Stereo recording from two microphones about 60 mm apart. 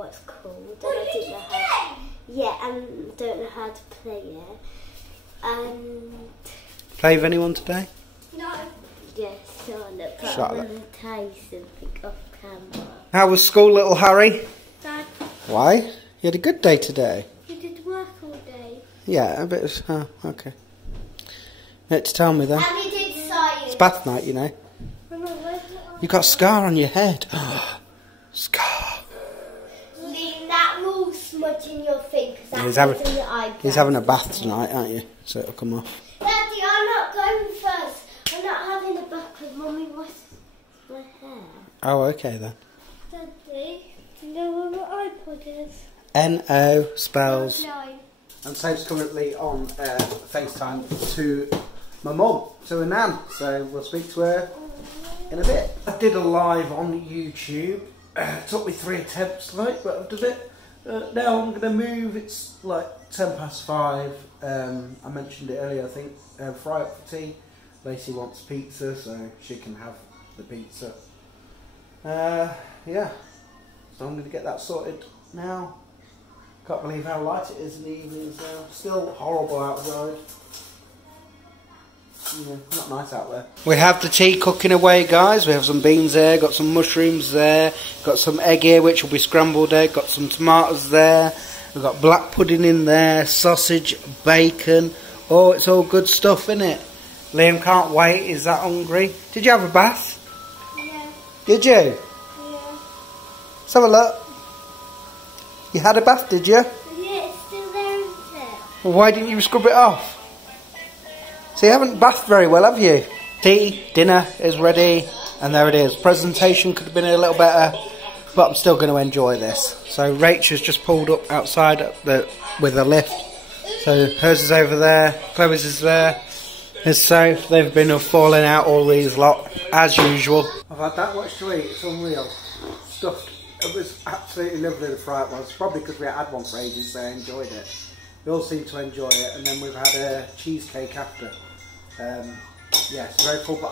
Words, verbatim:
What's called, and I didn't know how to, yeah, and don't know how to play it. And play with anyone today? No. Yes, Charlotte, but Charlotte. I'm going to tell you something off camera. How was school, little Harry? Dad. Why? You had a good day today. You did work all day. Yeah, a bit of, oh, okay. You had to tell me then. And you did science. It's bath night, you know. You got a scar on your head. Scar. Leave that will smudge in your thing because that's yeah, having, in your eye. He's having a bath tonight, aren't you? So it'll come off. Daddy, I'm not going first. I'm not having a bath because Mummy washes my hair. Oh, okay then. Daddy, do you know what my iPod is? N O spells. No. And So's currently on uh, FaceTime to my mum, to her nan. So we'll speak to her in a bit. I did a live on YouTube. Uh, it took me three attempts, like, but I've done it. Uh, now I'm going to move. It's like ten past five. Um, I mentioned it earlier, I think. Uh, fry up for tea. Lacey wants pizza, so she can have the pizza. Uh, yeah. So I'm going to get that sorted now. Can't believe how light it is in the evenings now. Still horrible outside. Yeah, not nice out there. We have the tea cooking away, guys. We have some beans there, got some mushrooms there, got some egg here, which will be scrambled egg, got some tomatoes there, we've got black pudding in there, sausage, bacon. Oh, it's all good stuff, isn't it? Liam can't wait, he's that hungry. Did you have a bath? Yeah. Did you? Yeah. Let's have a look. You had a bath, did you? Yeah, it's still there, isn't it? Well, why didn't you scrub it off? So you haven't bathed very well, have you? Tea, dinner is ready, and there it is. Presentation could have been a little better, but I'm still going to enjoy this. So Rachel's just pulled up outside at the, with a lift. So hers is over there, Chloe's is there. And so they've been falling out, all these lot, as usual. I've had that much to eat, it's unreal. Stuffed. It was absolutely lovely, the fried ones. Probably because we had one for ages, so I enjoyed it. We all seem to enjoy it, and then we've had a cheesecake after. Um, yeah, it's very full. But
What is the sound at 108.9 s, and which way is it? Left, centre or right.
Speech, left.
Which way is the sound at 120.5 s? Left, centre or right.
Left.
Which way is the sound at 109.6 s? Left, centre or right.
Centre.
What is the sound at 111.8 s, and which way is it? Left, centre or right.
Speech, left.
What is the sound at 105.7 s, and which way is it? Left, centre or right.
Speech, left.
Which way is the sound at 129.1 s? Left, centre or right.
Left.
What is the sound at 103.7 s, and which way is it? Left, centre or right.
Speech, left.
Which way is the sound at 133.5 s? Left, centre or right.
Left.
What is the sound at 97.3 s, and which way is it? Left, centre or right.
Speech, left.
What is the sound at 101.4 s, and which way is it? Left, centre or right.
Speech, left.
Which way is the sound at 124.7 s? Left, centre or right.
Left.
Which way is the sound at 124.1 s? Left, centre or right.
Left.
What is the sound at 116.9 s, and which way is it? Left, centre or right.
Speech, centre.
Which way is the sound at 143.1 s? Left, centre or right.
Left.